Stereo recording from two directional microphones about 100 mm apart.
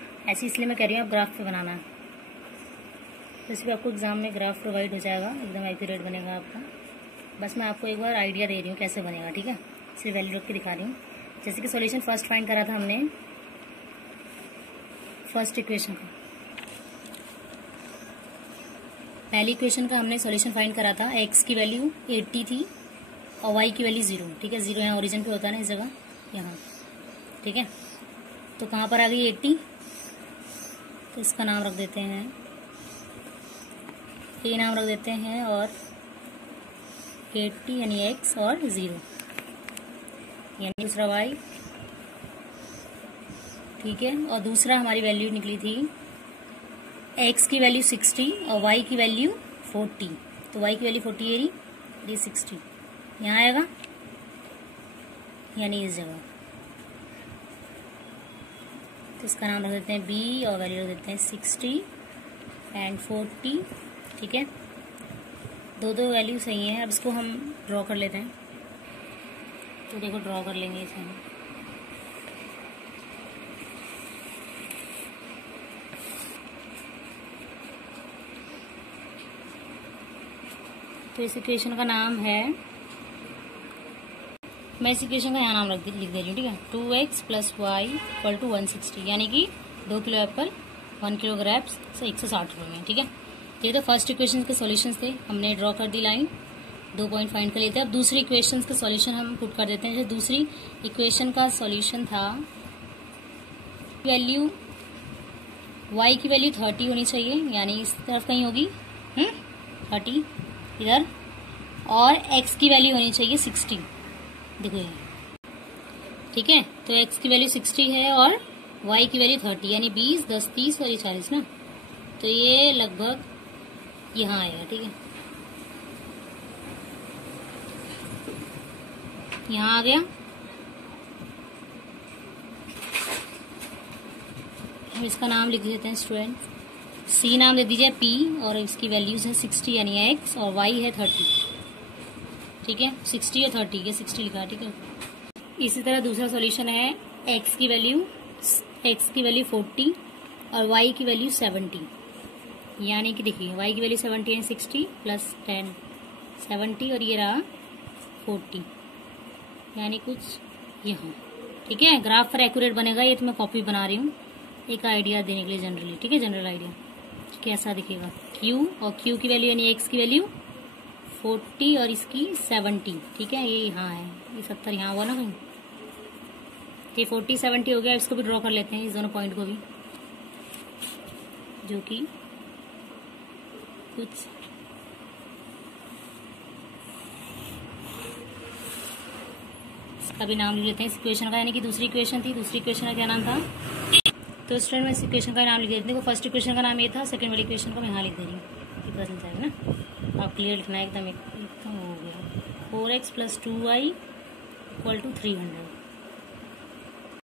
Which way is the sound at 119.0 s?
40° left (ahead or behind).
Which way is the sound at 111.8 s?
15° right (ahead or behind).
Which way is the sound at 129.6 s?
45° right (ahead or behind).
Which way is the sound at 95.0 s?
10° right (ahead or behind).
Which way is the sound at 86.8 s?
70° right (ahead or behind).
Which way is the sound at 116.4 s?
55° right (ahead or behind).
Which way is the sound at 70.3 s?
10° right (ahead or behind).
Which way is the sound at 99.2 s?
75° right (ahead or behind).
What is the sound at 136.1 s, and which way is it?
Speech, 90° right.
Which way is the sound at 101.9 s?
90° right.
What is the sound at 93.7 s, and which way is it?
Speech, 80° right.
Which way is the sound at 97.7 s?
80° right.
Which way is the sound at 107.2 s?
10° right (ahead or behind).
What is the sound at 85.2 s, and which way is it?
Speech, 65° right (ahead or behind).